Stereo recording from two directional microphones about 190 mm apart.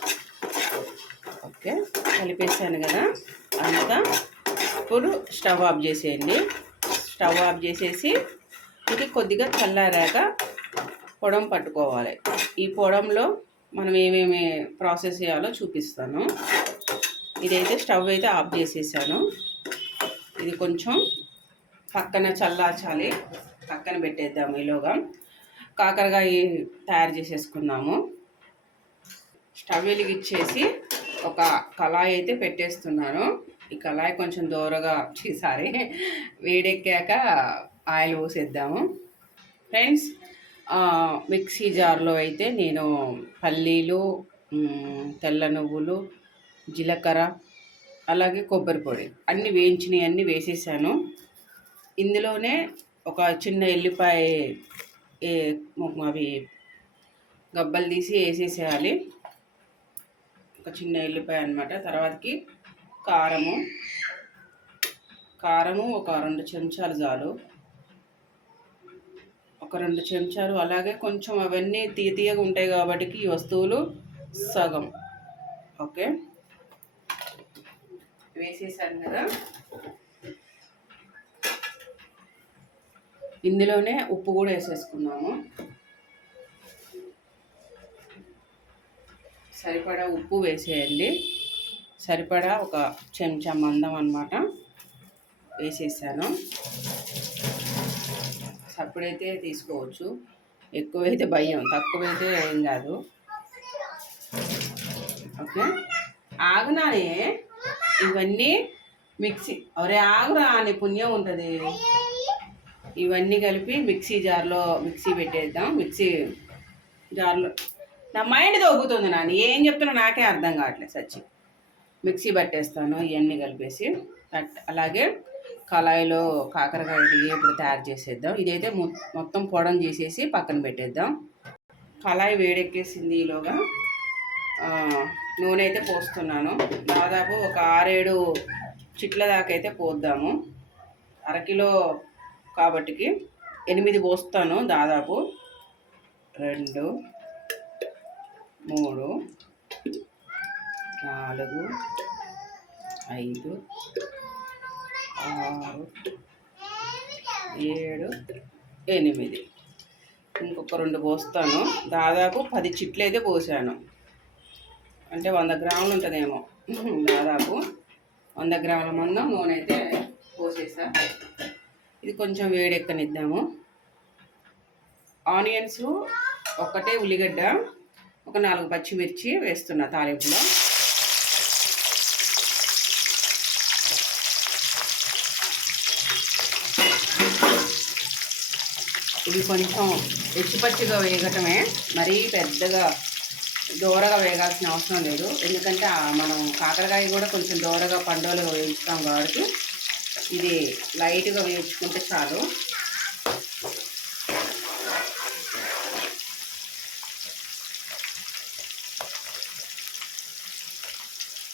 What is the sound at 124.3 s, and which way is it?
A woman's voice, 30° right (ahead or behind).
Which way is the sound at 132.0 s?
35° right (ahead or behind).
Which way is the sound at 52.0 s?
40° right (ahead or behind).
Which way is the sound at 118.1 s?
25° right (ahead or behind).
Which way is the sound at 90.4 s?
45° right (ahead or behind).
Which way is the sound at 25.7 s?
30° right (ahead or behind).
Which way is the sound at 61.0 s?
45° right (ahead or behind).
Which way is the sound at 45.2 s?
25° right (ahead or behind).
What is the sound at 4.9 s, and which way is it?
Speech, 30° right (ahead or behind).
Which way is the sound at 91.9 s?
25° right (ahead or behind).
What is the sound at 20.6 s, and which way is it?
Speech, 30° right (ahead or behind).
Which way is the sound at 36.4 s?
40° right (ahead or behind).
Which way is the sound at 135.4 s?
40° right (ahead or behind).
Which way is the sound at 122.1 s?
25° right (ahead or behind).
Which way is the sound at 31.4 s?
35° right (ahead or behind).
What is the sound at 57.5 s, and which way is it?
Speech, 40° right (ahead or behind).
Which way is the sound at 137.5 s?
45° right (ahead or behind).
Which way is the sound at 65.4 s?
40° right (ahead or behind).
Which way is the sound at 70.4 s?
40° right (ahead or behind).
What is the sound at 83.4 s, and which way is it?
A woman's voice, 30° right (ahead or behind).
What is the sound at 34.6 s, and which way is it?
Speech, 35° right (ahead or behind).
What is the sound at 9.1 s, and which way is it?
Speech, 30° right (ahead or behind).